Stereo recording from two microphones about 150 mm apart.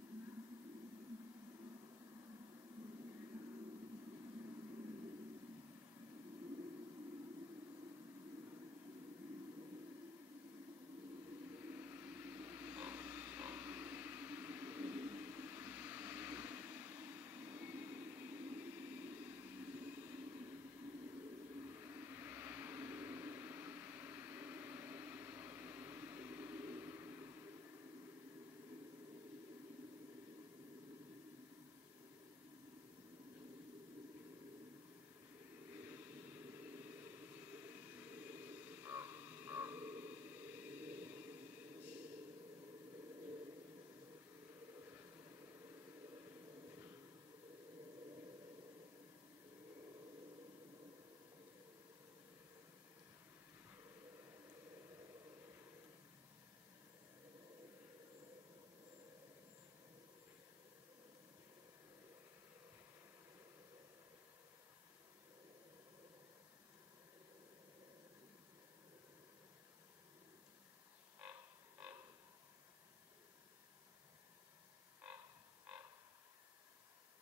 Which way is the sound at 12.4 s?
15° right (ahead or behind).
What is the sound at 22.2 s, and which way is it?
Vehicle, 15° right (ahead or behind).